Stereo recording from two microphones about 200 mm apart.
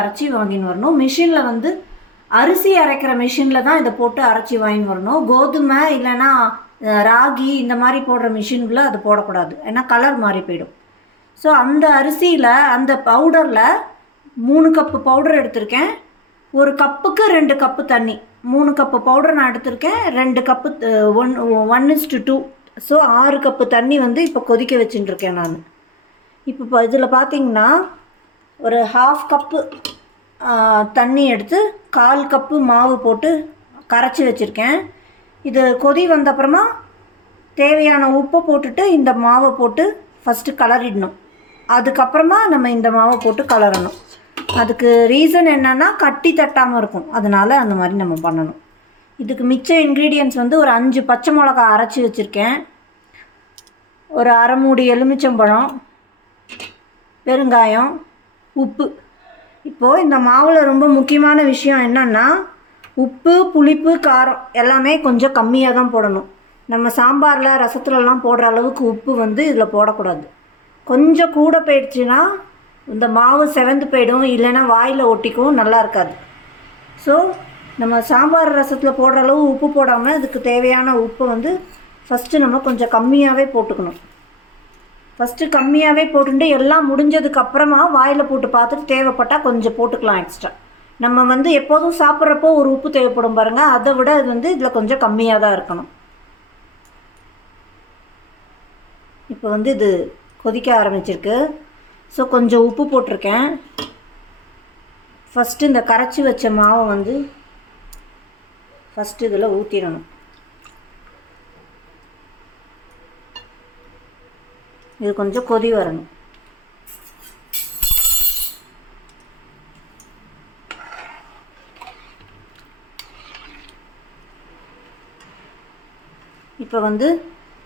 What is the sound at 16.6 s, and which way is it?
A woman's voice, 60° left (ahead or behind).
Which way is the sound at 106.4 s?
45° left (ahead or behind).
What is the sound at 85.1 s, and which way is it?
A woman's voice, 45° left (ahead or behind).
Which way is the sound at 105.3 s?
40° left (ahead or behind).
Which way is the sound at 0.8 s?
60° left (ahead or behind).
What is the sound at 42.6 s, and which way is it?
Speech, 45° left (ahead or behind).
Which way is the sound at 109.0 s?
50° left (ahead or behind).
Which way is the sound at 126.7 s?
35° left (ahead or behind).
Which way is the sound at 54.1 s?
50° left (ahead or behind).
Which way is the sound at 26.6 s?
30° left (ahead or behind).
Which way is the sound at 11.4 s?
60° left (ahead or behind).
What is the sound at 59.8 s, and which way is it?
A woman's voice, 60° left (ahead or behind).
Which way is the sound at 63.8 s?
55° left (ahead or behind).